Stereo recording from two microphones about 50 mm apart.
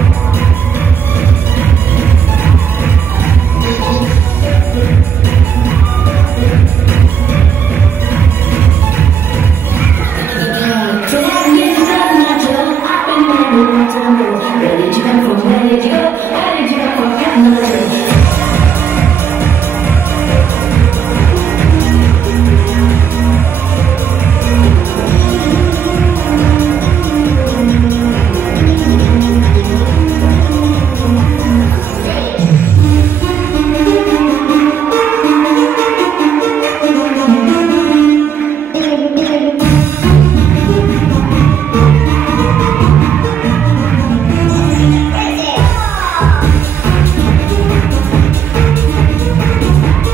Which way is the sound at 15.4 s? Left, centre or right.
Left.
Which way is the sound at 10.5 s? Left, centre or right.
Left.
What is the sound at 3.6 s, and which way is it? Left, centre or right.
Music, left.